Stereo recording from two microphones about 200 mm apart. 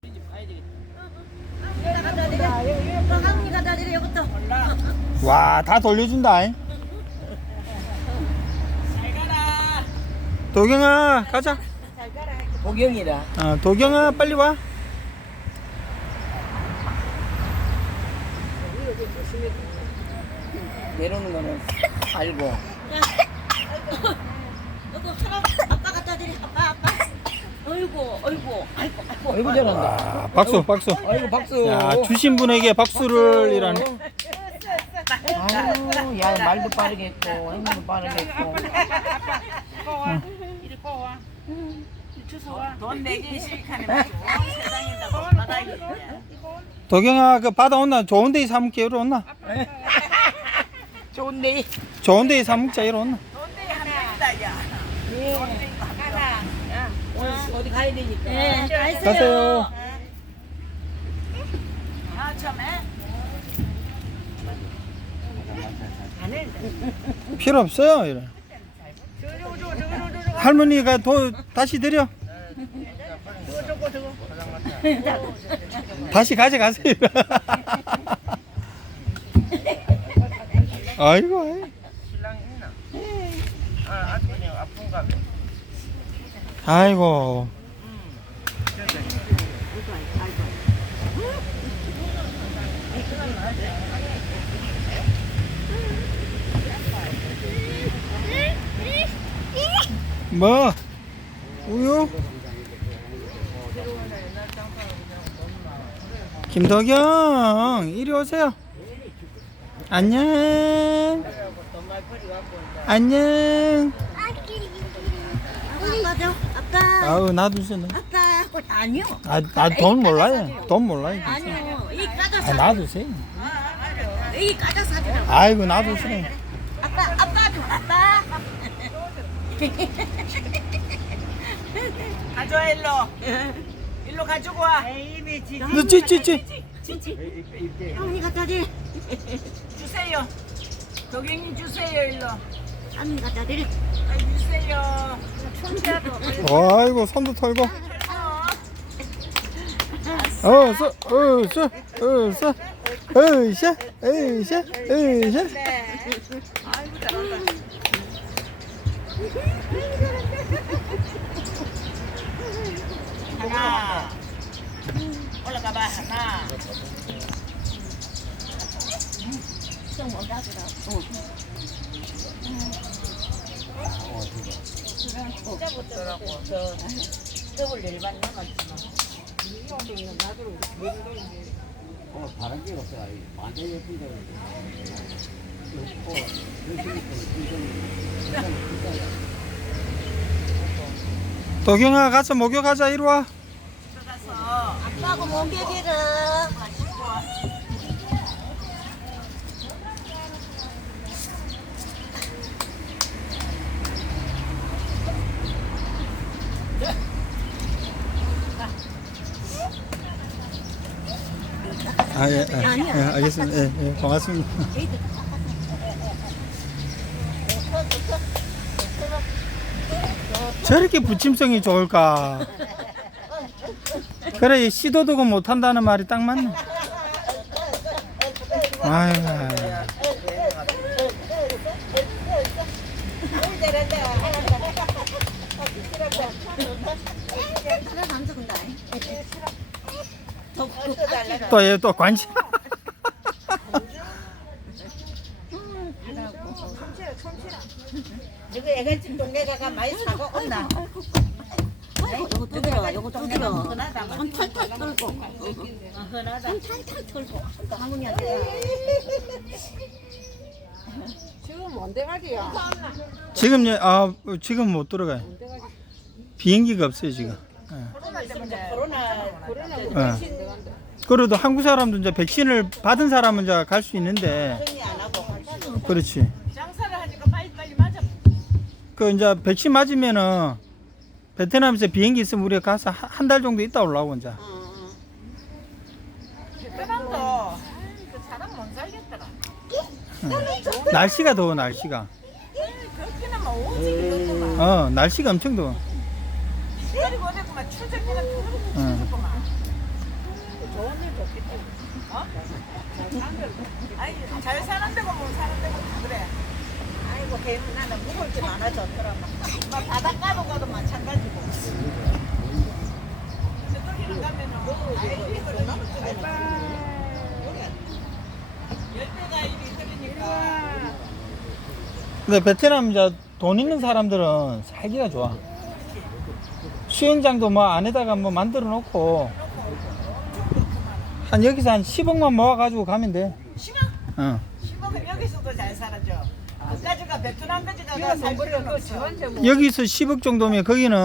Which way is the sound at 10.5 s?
5° left (ahead or behind).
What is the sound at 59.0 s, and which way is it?
Speech, 10° right (ahead or behind).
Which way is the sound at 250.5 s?
10° left (ahead or behind).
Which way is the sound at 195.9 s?
15° left (ahead or behind).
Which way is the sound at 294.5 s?
10° left (ahead or behind).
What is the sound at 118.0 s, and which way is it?
A woman's voice, 45° left (ahead or behind).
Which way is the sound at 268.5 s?
30° left (ahead or behind).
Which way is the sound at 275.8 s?
10° left (ahead or behind).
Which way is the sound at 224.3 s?
5° left (ahead or behind).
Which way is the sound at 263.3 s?
5° left (ahead or behind).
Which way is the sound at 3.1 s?
50° left (ahead or behind).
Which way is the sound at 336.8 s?
10° left (ahead or behind).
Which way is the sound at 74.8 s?
45° left (ahead or behind).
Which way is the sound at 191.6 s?
Centre (ahead or behind).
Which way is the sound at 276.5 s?
Centre (ahead or behind).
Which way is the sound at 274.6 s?
25° left (ahead or behind).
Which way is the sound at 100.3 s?
5° left (ahead or behind).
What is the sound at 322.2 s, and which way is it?
Speech, 5° left (ahead or behind).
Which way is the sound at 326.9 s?
10° left (ahead or behind).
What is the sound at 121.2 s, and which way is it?
Speech, 50° left (ahead or behind).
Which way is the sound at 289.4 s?
15° left (ahead or behind).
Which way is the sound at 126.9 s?
50° left (ahead or behind).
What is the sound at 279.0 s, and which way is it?
Speech, 10° left (ahead or behind).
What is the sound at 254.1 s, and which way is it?
Speech, 25° left (ahead or behind).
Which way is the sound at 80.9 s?
Centre (ahead or behind).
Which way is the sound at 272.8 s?
10° left (ahead or behind).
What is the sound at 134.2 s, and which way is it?
Speech, 15° left (ahead or behind).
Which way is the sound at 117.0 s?
Centre (ahead or behind).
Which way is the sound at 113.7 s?
5° left (ahead or behind).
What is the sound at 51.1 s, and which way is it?
Speech, 20° left (ahead or behind).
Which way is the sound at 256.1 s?
20° left (ahead or behind).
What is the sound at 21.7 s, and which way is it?
Whispering, 5° left (ahead or behind).